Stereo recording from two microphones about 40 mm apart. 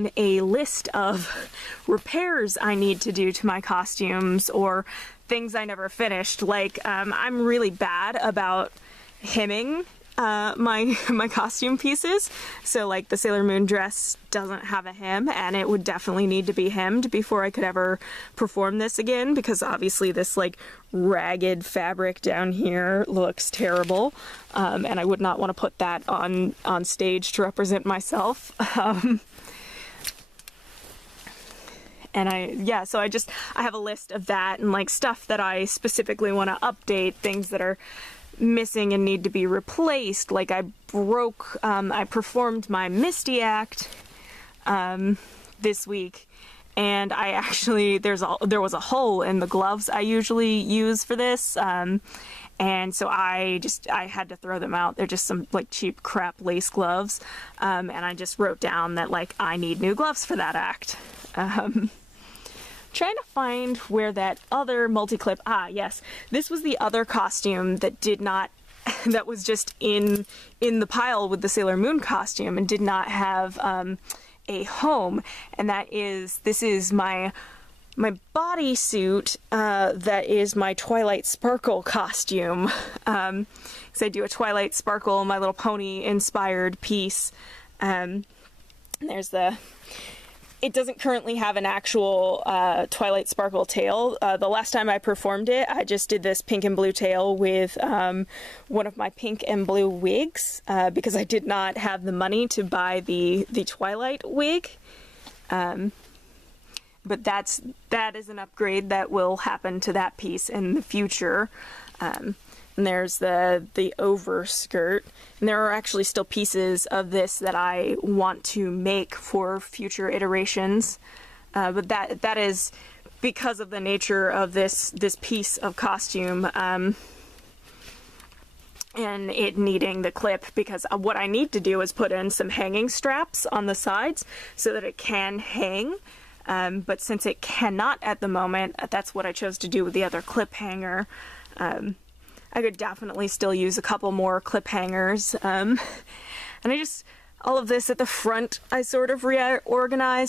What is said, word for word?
a list of repairs I need to do to my costumes or things I never finished. Like, um, I'm really bad about hemming uh, my, my costume pieces. So like the Sailor Moon dress doesn't have a hem, and it would definitely need to be hemmed before I could ever perform this again, because obviously this like ragged fabric down here looks terrible, um, and I would not want to put that on, on stage to represent myself. Um, And I, yeah, so I just, I have a list of that and like stuff that I specifically want to update, things that are missing and need to be replaced. Like I broke, um, I performed my Misty act um, this week, and I actually, there's a, there was a hole in the gloves I usually use for this, um, and so I just, I had to throw them out. They're just some like cheap crap lace gloves, um, and I just wrote down that like I need new gloves for that act. Um, trying to find where that other multi-clip, ah yes, this was the other costume that did not, that was just in in the pile with the Sailor Moon costume and did not have um, a home, and that is, this is my my bodysuit, uh, that is my Twilight Sparkle costume, um, because I do a Twilight Sparkle, My Little Pony inspired piece. Um, there's the, it doesn't currently have an actual uh, Twilight Sparkle tail. Uh, the last time I performed it, I just did this pink and blue tail with um, one of my pink and blue wigs, uh, because I did not have the money to buy the, the Twilight wig. Um, but that's, that is an upgrade that will happen to that piece in the future. Um, and there's the, the overskirt. And there are actually still pieces of this that I want to make for future iterations. Uh, but that that is because of the nature of this, this piece of costume, um, and it needing the clip, because what I need to do is put in some hanging straps on the sides so that it can hang. Um, but since it cannot at the moment, that's what I chose to do with the other clip hanger. Um, I could definitely still use a couple more clip hangers. Um, and I just, all of this at the front, I sort of reorganized.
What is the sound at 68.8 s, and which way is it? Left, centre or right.
Speech, centre.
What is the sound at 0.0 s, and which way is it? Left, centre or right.
Speech, centre.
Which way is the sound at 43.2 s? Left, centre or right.
Left.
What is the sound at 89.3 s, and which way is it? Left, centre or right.
Speech, centre.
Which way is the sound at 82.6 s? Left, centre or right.
Centre.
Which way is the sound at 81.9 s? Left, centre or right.
Centre.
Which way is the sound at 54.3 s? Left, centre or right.
Left.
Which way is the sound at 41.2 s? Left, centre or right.
Left.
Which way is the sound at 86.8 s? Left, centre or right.
Centre.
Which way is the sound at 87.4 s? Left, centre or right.
Centre.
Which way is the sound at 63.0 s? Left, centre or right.
Left.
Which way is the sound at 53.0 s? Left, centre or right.
Centre.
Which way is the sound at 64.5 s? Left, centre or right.
Left.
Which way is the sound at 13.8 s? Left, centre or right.
Centre.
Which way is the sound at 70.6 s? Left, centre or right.
Left.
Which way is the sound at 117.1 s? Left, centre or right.
Centre.